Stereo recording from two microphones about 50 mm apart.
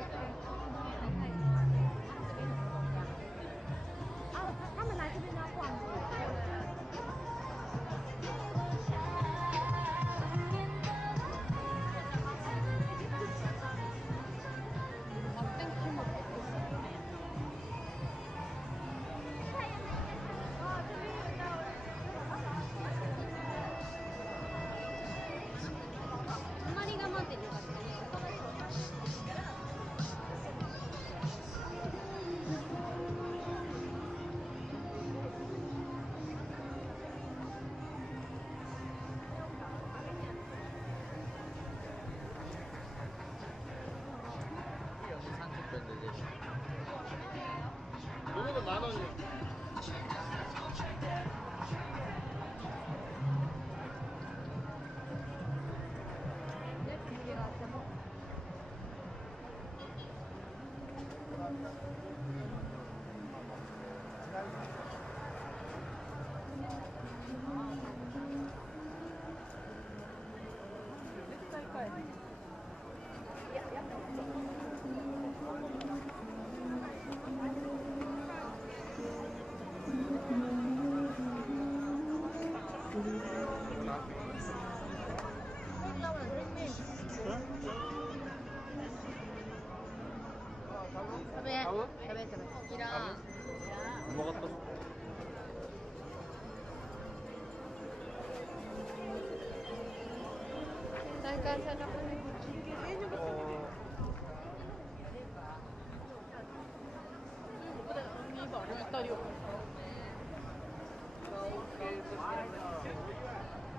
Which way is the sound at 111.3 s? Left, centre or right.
Centre.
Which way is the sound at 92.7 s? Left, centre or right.
Centre.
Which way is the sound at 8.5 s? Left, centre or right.
Centre.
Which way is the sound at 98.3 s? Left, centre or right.
Centre.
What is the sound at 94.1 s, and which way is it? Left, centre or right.
Speech, centre.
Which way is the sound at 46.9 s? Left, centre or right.
Centre.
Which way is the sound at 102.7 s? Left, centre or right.
Centre.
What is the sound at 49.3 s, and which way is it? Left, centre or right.
Music, centre.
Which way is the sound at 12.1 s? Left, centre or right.
Centre.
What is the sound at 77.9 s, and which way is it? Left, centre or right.
Vehicle, centre.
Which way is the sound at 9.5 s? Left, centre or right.
Right.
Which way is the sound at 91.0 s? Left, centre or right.
Centre.